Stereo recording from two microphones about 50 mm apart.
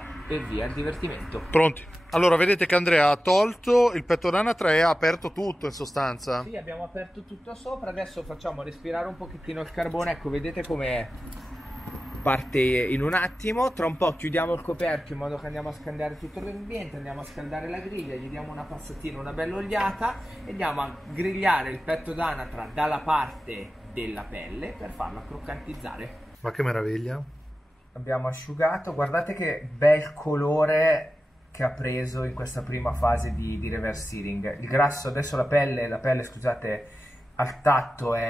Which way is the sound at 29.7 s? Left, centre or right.
Left.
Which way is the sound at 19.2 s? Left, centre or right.
Centre.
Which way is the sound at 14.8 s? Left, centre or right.
Centre.